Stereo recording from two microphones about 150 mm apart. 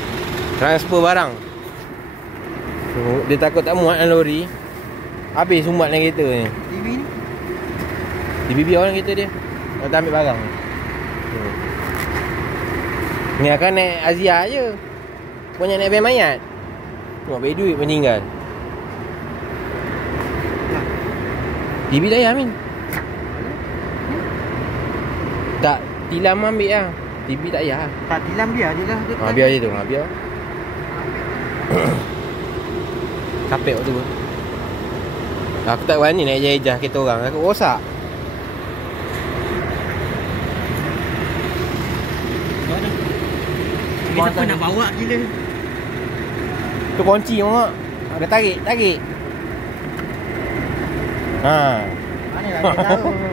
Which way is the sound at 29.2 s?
30° left (ahead or behind).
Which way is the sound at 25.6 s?
30° left (ahead or behind).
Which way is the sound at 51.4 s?
40° left (ahead or behind).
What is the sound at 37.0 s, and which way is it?
Speech, 20° left (ahead or behind).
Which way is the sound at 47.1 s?
30° left (ahead or behind).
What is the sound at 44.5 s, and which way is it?
Speech, 80° left.